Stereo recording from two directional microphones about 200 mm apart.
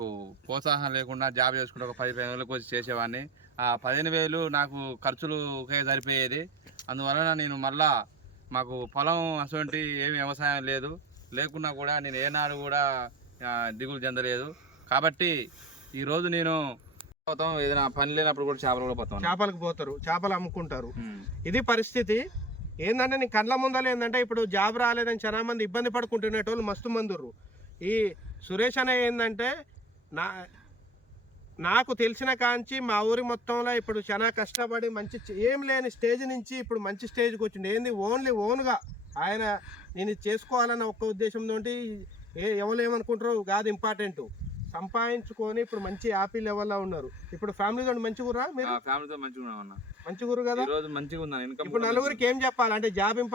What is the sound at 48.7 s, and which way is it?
Speech, 35° right (ahead or behind).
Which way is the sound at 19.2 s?
10° left (ahead or behind).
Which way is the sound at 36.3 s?
15° right (ahead or behind).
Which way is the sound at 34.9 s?
20° right (ahead or behind).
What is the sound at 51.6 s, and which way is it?
Speech, 10° right (ahead or behind).